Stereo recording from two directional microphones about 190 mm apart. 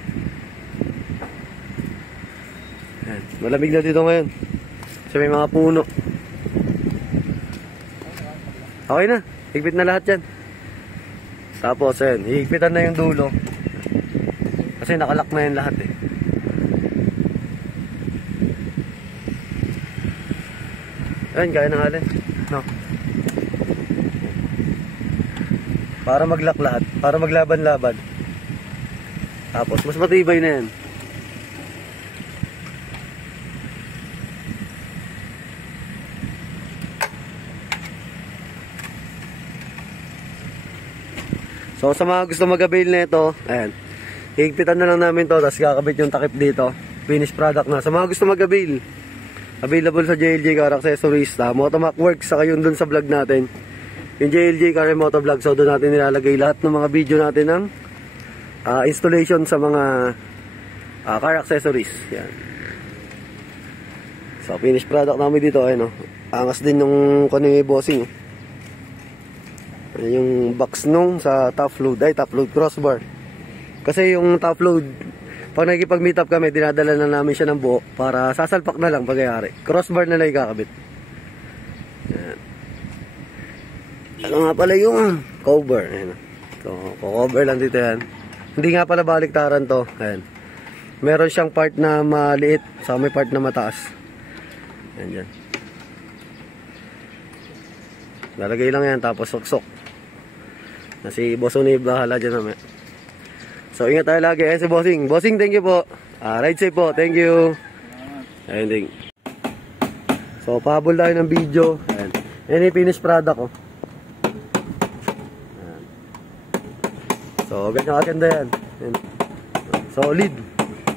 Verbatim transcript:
Ayan. Malamig na dito ngayon. Kasi may mga puno. Okay na. Higpit na lahat yan. Tapos, ayan. Higpitan na yung dulo. Kasi nakalak na yan lahat eh. Ayan, kaya na alin. No. Para maglak lahat. Para maglaban-laban. Tapos, mas matibay na yan. So, sa mga gusto mag-avail na ito, ayan. Higpitan na lang namin to, tapos kakabit yung takip dito. Finished product na. Sa mga gusto mag-avail, available sa J L J Car Accessories, uh, Motomac Works, saka yun dun sa vlog natin. Yung J L J Car Moto Vlog, so doon natin nilalagay lahat ng mga video natin ng uh, installation sa mga uh, car accessories. Yan. So, finished product namin dito, ayun, no? Angas din yung kanina bossing. Ayan yung box nung sa top load, ay top load crossbar. Kasi yung top load, pag nakikipag-meet up kami, dinadala na namin siya ng buo para sasalpak na lang pagyayari. Crossbar na lang ikakabit. Ayan. Ano nga pala yung cover. Ayan. So, cover lang dito yan. Hindi nga pala baliktaran to. Ayan. Meron siyang part na maliit, saka may part na mataas. Ayan dyan. Lalagay lang yan, tapos suksok. Na si Bossing bahala dyan naman. So, ingat tayo lagi. Ayan si Bossing. Bossing, thank you po. Uh, ride safe po. Thank you. Ayan, thank you. So, pahabol tayo ng video. Ayan. Ayan yung finished product ko. Ayan. So, ganyan kakanda yan. Ayan. Solid.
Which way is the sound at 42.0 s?
Centre (ahead or behind).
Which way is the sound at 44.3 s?
15° right (ahead or behind).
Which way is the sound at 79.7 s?
5° right (ahead or behind).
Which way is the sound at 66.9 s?
Centre (ahead or behind).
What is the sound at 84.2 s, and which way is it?
Speech, 15° right (ahead or behind).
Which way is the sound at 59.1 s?
10° right (ahead or behind).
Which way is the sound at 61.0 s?
Centre (ahead or behind).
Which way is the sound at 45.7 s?
15° left (ahead or behind).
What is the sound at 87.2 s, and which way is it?
Speech, 15° right (ahead or behind).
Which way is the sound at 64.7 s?
Centre (ahead or behind).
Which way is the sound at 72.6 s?
15° left (ahead or behind).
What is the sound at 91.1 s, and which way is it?
Speech, 5° right (ahead or behind).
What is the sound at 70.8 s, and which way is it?
Speech, centre (ahead or behind).